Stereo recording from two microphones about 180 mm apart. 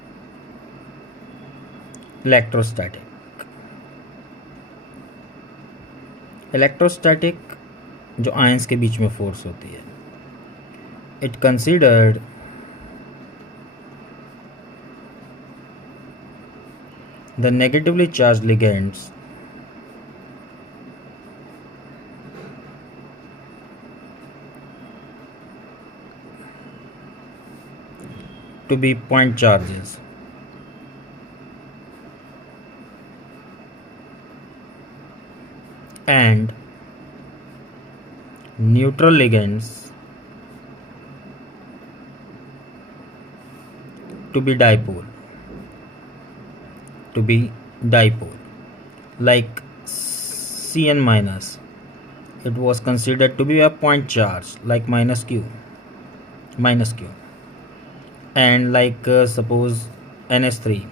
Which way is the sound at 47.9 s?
40° left (ahead or behind).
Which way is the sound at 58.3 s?
40° left (ahead or behind).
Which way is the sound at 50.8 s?
40° left (ahead or behind).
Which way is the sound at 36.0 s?
40° left (ahead or behind).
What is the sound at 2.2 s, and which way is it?
Speech, 50° left (ahead or behind).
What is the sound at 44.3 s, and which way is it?
Speech, 45° left (ahead or behind).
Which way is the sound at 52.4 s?
40° left (ahead or behind).